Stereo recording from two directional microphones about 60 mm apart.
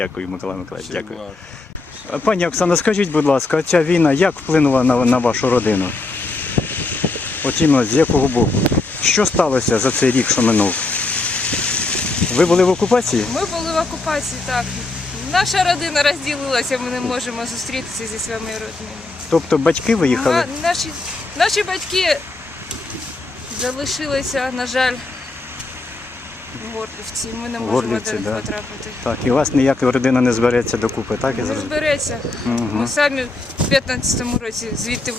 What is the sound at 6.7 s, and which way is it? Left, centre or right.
Boat, left.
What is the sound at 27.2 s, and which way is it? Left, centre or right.
Speech, centre.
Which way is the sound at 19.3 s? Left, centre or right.
Centre.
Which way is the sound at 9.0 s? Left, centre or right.
Centre.